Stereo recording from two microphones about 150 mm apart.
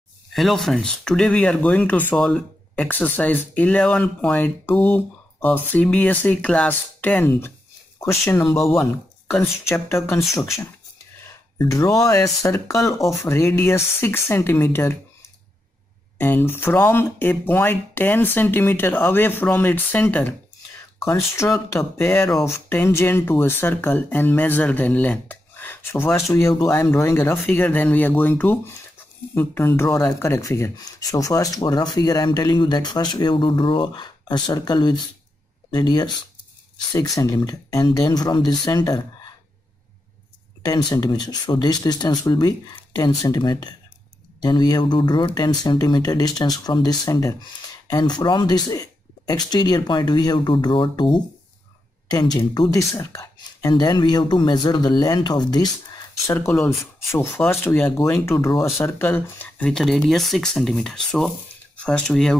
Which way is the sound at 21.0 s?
20° left (ahead or behind).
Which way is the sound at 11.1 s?
20° left (ahead or behind).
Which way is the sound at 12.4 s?
20° left (ahead or behind).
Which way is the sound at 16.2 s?
15° left (ahead or behind).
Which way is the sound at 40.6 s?
25° left (ahead or behind).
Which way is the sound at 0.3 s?
Centre (ahead or behind).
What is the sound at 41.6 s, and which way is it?
Speech, 25° left (ahead or behind).